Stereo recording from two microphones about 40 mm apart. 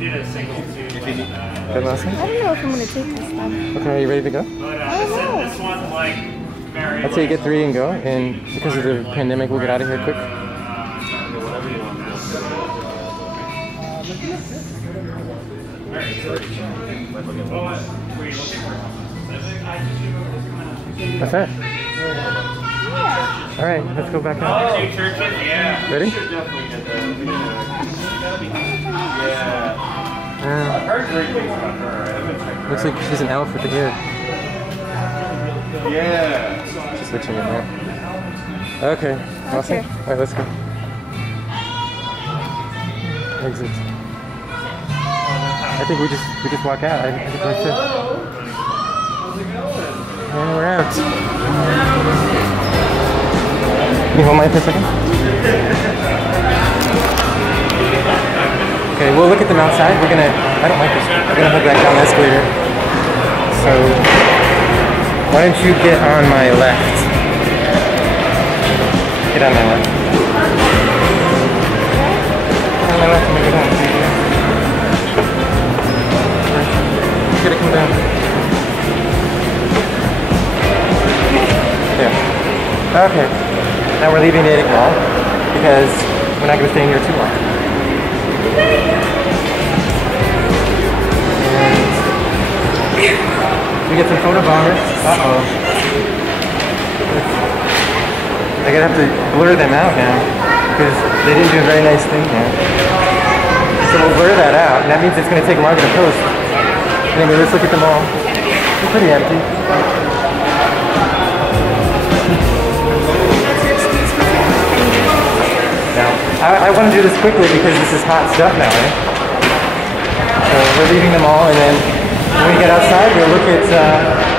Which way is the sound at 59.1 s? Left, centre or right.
Centre.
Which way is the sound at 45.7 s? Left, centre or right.
Centre.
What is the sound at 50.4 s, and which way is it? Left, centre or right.
A man's voice, centre.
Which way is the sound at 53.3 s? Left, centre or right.
Centre.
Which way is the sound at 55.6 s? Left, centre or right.
Centre.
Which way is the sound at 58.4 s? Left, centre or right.
Centre.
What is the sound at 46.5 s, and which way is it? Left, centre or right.
Speech, centre.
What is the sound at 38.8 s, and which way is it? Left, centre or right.
Speech, centre.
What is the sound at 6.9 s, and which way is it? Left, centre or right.
Speech, centre.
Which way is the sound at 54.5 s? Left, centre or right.
Centre.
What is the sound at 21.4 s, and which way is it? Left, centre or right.
Speech, centre.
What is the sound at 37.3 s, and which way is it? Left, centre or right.
Speech, centre.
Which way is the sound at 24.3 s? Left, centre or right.
Right.